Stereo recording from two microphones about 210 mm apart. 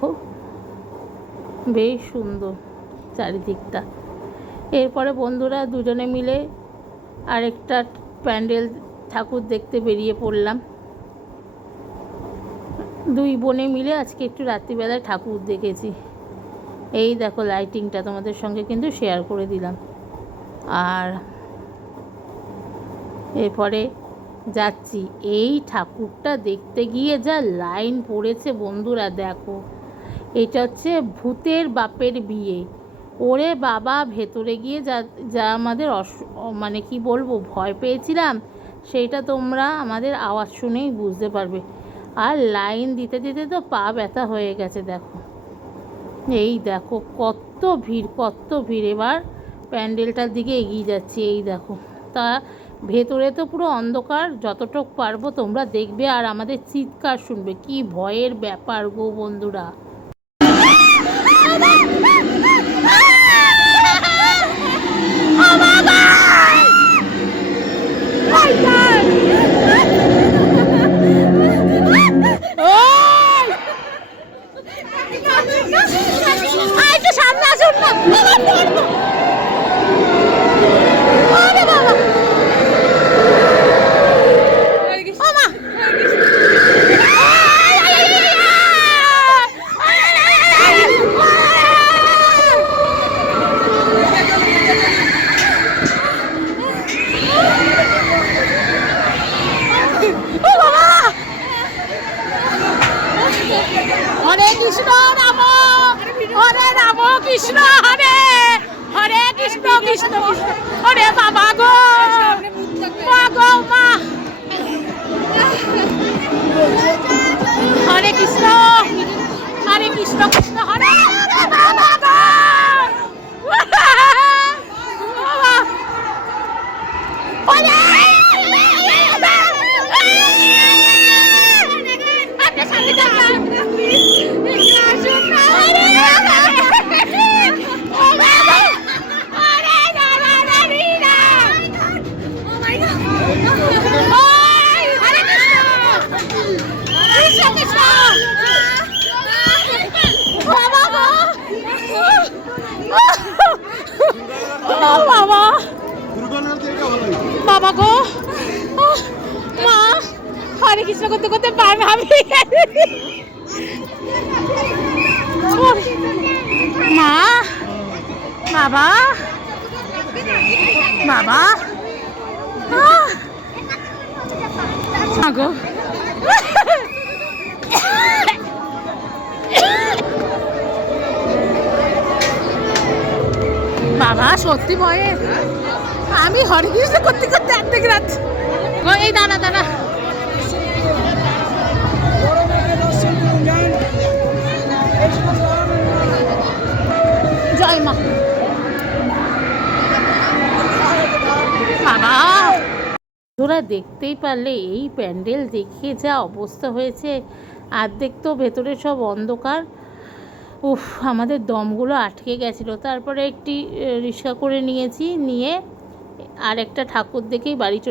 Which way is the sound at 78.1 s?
35° right (ahead or behind).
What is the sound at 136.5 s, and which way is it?
Music, 40° left (ahead or behind).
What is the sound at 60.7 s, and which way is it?
Music, 45° left (ahead or behind).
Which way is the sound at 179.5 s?
Centre (ahead or behind).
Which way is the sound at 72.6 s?
25° right (ahead or behind).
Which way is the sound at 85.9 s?
20° left (ahead or behind).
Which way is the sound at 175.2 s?
10° left (ahead or behind).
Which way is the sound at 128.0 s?
40° right (ahead or behind).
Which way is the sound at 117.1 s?
50° left (ahead or behind).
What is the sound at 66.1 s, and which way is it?
Crowd, 15° right (ahead or behind).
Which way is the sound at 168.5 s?
5° left (ahead or behind).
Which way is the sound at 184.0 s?
10° right (ahead or behind).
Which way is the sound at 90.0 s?
55° left (ahead or behind).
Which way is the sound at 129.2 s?
10° right (ahead or behind).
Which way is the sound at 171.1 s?
15° left (ahead or behind).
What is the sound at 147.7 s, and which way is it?
Crowd, 35° right (ahead or behind).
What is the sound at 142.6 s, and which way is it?
Vehicle, 50° right (ahead or behind).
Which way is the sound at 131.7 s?
55° left (ahead or behind).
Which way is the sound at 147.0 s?
45° right (ahead or behind).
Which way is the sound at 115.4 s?
40° right (ahead or behind).